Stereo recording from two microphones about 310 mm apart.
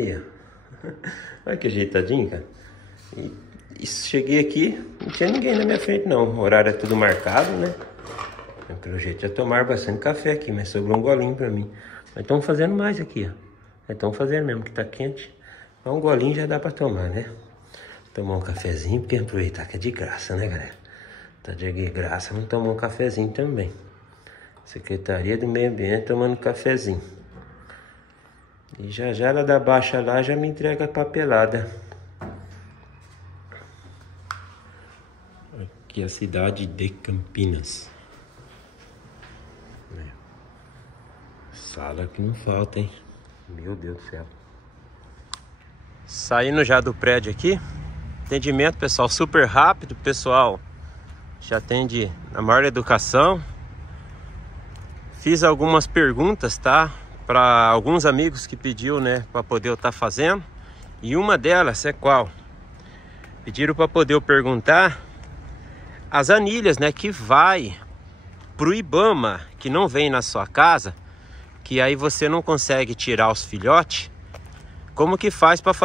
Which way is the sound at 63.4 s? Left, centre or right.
Centre.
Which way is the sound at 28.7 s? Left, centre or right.
Centre.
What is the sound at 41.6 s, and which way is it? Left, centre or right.
Speech, centre.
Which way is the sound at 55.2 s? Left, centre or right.
Centre.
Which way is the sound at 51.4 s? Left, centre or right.
Centre.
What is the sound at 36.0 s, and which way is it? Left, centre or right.
Speech, centre.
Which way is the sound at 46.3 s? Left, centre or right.
Centre.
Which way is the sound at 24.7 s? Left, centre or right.
Centre.